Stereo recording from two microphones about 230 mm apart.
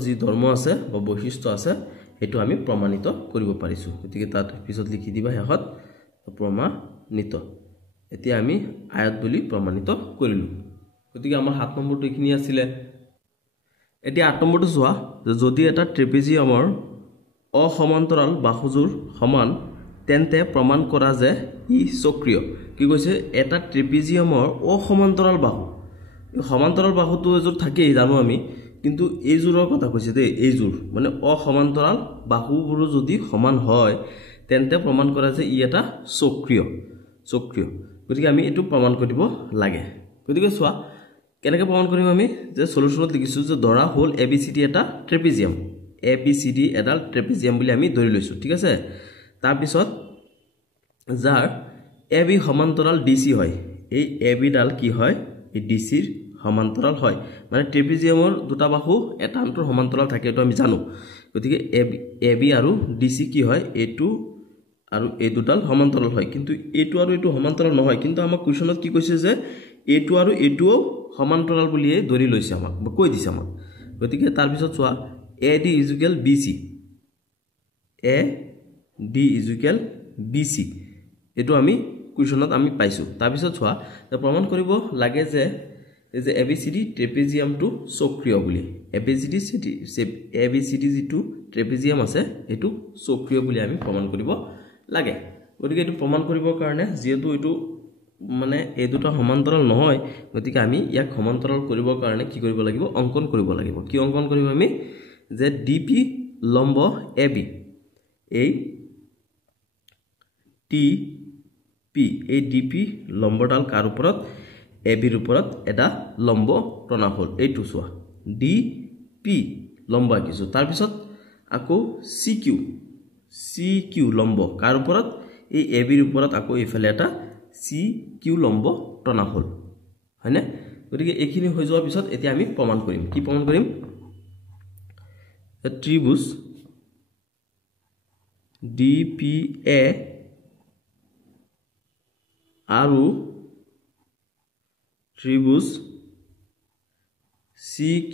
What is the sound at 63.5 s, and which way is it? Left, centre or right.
A man's voice, left.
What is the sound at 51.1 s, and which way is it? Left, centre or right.
A man's voice, left.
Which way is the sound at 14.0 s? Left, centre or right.
Left.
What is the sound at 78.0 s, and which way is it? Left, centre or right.
A man's voice, left.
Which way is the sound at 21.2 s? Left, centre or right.
Left.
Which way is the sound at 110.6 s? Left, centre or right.
Left.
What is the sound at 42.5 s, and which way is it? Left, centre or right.
A man's voice, left.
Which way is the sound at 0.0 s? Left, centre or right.
Left.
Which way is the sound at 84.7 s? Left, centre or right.
Left.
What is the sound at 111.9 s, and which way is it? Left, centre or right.
A man's voice, left.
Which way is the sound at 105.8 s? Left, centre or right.
Left.